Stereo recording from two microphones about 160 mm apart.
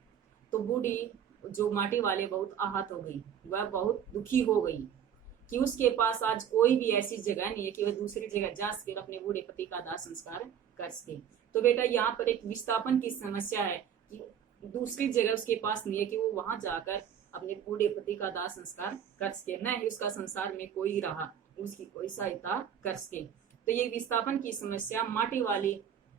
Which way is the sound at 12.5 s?
15° left (ahead or behind).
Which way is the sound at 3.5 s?
15° left (ahead or behind).